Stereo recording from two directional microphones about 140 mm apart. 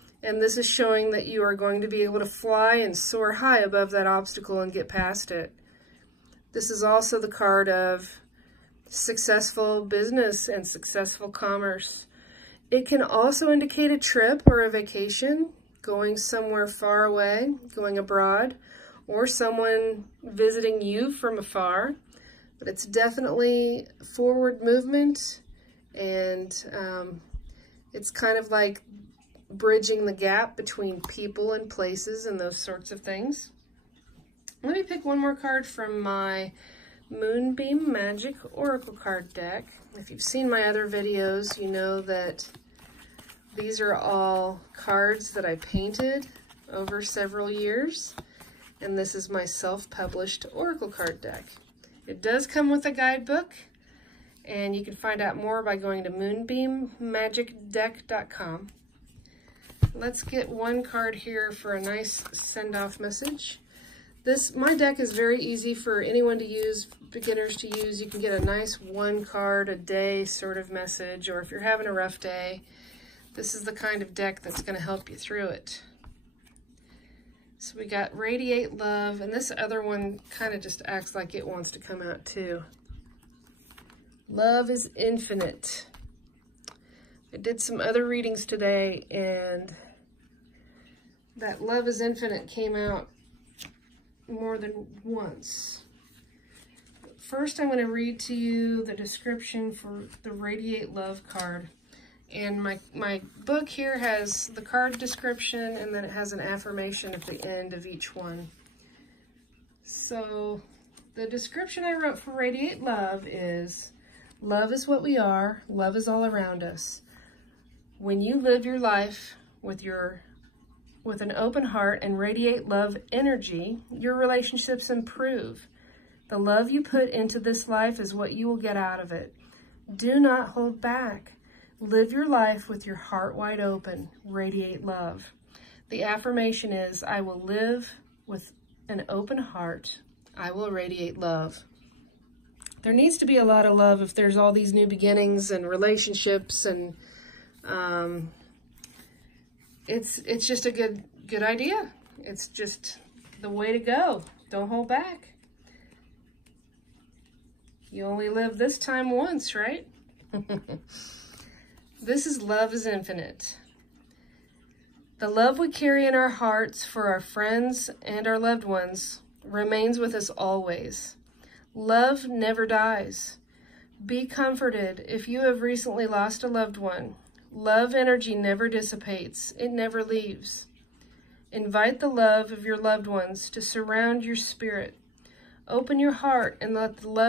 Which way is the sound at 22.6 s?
25° right (ahead or behind).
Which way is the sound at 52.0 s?
10° right (ahead or behind).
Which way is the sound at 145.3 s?
Centre (ahead or behind).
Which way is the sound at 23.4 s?
20° right (ahead or behind).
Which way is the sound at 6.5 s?
25° right (ahead or behind).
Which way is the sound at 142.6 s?
45° left (ahead or behind).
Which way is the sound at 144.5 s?
45° left (ahead or behind).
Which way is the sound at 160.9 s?
25° left (ahead or behind).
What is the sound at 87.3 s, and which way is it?
Speech, centre (ahead or behind).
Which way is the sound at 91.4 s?
20° right (ahead or behind).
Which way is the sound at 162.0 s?
Centre (ahead or behind).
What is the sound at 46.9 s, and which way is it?
Speech, 30° right (ahead or behind).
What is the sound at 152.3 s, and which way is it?
Speech, 20° right (ahead or behind).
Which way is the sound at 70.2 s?
15° right (ahead or behind).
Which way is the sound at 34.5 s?
10° right (ahead or behind).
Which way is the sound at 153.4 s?
10° left (ahead or behind).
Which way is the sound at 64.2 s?
35° right (ahead or behind).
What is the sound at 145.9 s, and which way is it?
Speech, 30° right (ahead or behind).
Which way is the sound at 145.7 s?
15° right (ahead or behind).